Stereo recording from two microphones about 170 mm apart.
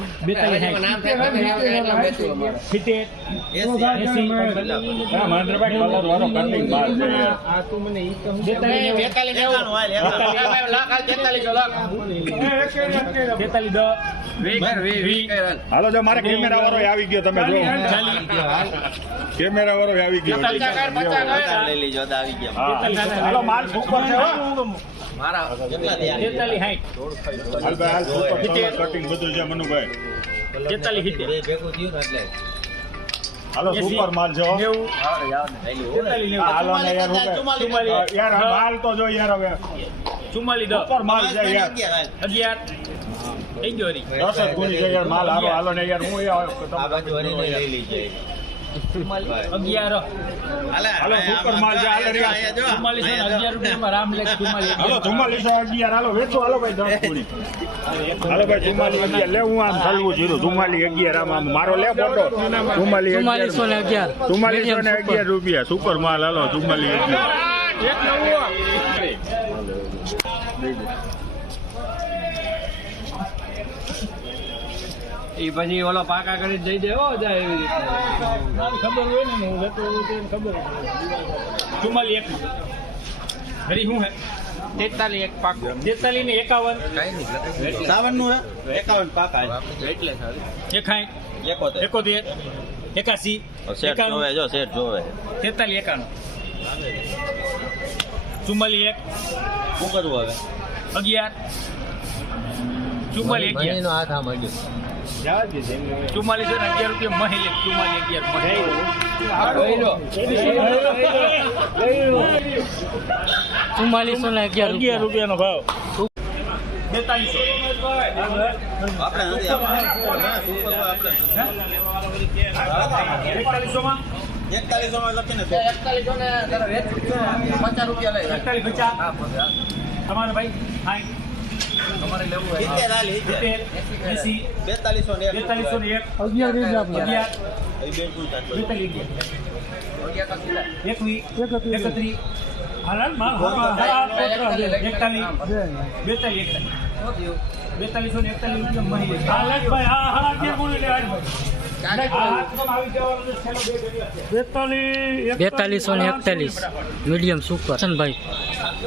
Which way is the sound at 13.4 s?
20° right (ahead or behind).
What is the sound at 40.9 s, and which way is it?
A man's voice, 40° left (ahead or behind).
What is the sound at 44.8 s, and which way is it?
A man's voice, 30° left (ahead or behind).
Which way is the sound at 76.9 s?
40° right (ahead or behind).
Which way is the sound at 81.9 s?
45° right (ahead or behind).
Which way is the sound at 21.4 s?
15° left (ahead or behind).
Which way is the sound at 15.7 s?
75° left (ahead or behind).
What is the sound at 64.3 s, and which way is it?
A man's voice, 20° left (ahead or behind).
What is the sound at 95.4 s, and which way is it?
A man's voice, 75° left (ahead or behind).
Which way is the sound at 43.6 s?
Centre (ahead or behind).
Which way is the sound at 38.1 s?
45° left (ahead or behind).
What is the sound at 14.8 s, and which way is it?
Speech, 15° left (ahead or behind).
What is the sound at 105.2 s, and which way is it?
Speech, 50° right (ahead or behind).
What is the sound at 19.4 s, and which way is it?
Speech, 90° left.